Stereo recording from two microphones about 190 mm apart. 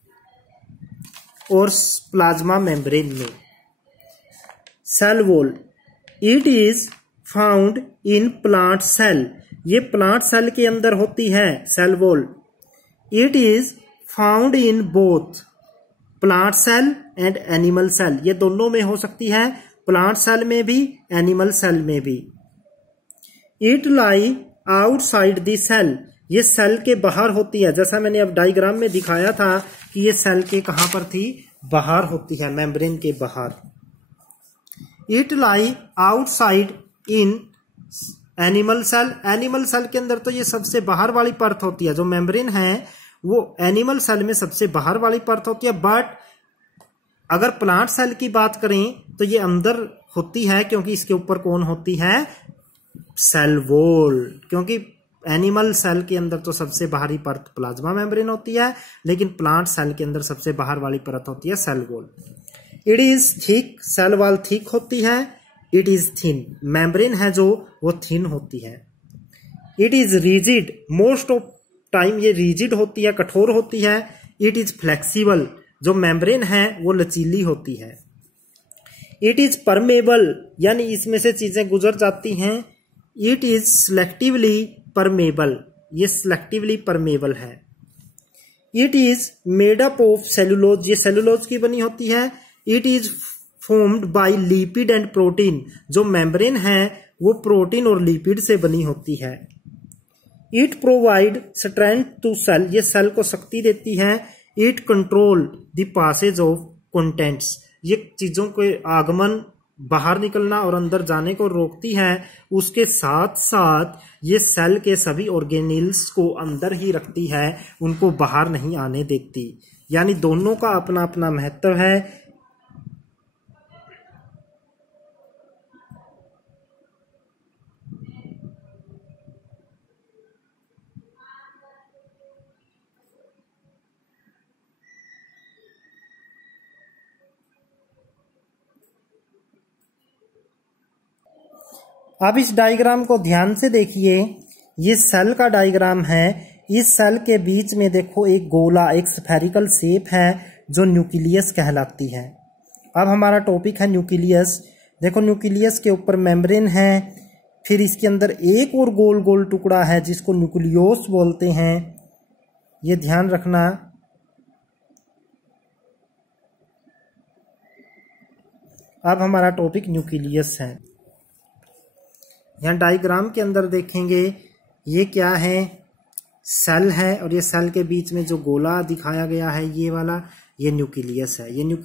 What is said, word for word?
और plasma membrane में। Cell wall, it is found in plant cell, ये plant cell के अंदर होती है cell wall. It is found in both plant cell and animal cell, ये दोनों में हो सकती है, प्लांट सेल में भी एनिमल सेल में भी। It lie outside the cell, ये सेल के बाहर होती है, जैसा मैंने अब डायग्राम में दिखाया था कि ये सेल के कहां पर थी, बाहर होती है, मेम्ब्रेन के बाहर। It lie outside in animal cell, animal cell के अंदर तो ये सबसे बाहर वाली परत होती है, जो मेम्ब्रेन है वो एनिमल सेल में सबसे बाहर वाली परत होती है। बट अगर प्लांट सेल की बात करें तो ये अंदर होती है, क्योंकि इसके ऊपर कौन होती है, सेल वॉल, क्योंकि एनिमल सेल के अंदर तो सबसे बाहरी परत प्लाज्मा मेम्ब्रेन होती है, लेकिन प्लांट सेल के अंदर सबसे बाहर वाली परत होती है cell wall. It is thick, cell wall thick होती है। इट इज थिन, मेम्ब्रेन है जो वो थिन होती है। It is rigid, most of time ये रिजिड होती है, कठोर होती है। इट इज फ्लेक्सिबल, जो मेम्ब्रेन है वो लचीली होती है। इट इज परमेबल, यानी इसमें से चीजें गुजर जाती हैं। इट इज सिलेक्टिवली परमेबल, ये सिलेक्टिवली परमेबल है। It is made up of cellulose, ये सेलुलोज की बनी होती है। It is formed by lipid and protein, जो मेम्ब्रेन है वो प्रोटीन और लिपिड से बनी होती है। It provide strength to cell, ये सेल को शक्ति देती है। It control the Passage of contents, ये चीजों के आगमन, बाहर निकलना और अंदर जाने को रोकती है। उसके साथ साथ ये सेल के सभी ऑर्गेनेल्स को अंदर ही रखती है, उनको बाहर नहीं आने देती, यानी दोनों का अपना अपना महत्व है। अब इस डायग्राम को ध्यान से देखिए, ये सेल का डायग्राम है। इस सेल के बीच में देखो एक गोला, एक स्फेरिकल शेप है जो न्यूक्लियस कहलाती है। अब हमारा टॉपिक है न्यूक्लियस। देखो न्यूक्लियस के ऊपर मेम्ब्रेन है, फिर इसके अंदर एक और गोल गोल टुकड़ा है जिसको न्यूक्लियोस बोलते हैं, ये ध्यान रखना। अब हमारा टॉपिक न्यूक्लियस है। यहाँ डायग्राम के अंदर देखेंगे ये क्या है, सेल है, और ये सेल के बीच में जो गोला दिखाया गया है ये वाला, ये न्यूक्लियस है। ये न्यूक्लियस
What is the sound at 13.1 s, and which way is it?
Speech, 10° left (ahead or behind).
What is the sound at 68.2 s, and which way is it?
Speech, 15° left (ahead or behind).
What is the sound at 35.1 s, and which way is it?
Speech, 20° left (ahead or behind).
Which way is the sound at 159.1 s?
10° left (ahead or behind).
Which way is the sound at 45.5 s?
20° left (ahead or behind).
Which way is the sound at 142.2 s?
10° left (ahead or behind).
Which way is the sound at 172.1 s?
15° left (ahead or behind).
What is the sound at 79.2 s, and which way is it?
Speech, 10° left (ahead or behind).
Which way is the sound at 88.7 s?
15° left (ahead or behind).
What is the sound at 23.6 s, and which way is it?
Speech, 10° left (ahead or behind).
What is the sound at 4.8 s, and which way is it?
Speech, 10° left (ahead or behind).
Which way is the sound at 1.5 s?
15° left (ahead or behind).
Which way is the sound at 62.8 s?
15° left (ahead or behind).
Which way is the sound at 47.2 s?
15° left (ahead or behind).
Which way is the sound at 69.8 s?
10° left (ahead or behind).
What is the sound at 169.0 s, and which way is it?
A woman's voice, 10° left (ahead or behind).